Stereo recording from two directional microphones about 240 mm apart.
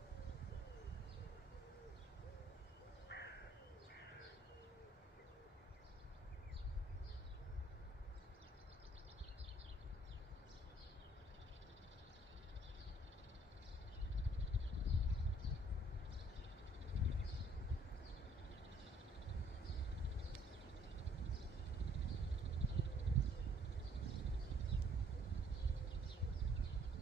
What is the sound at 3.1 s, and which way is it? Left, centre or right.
Bird, left.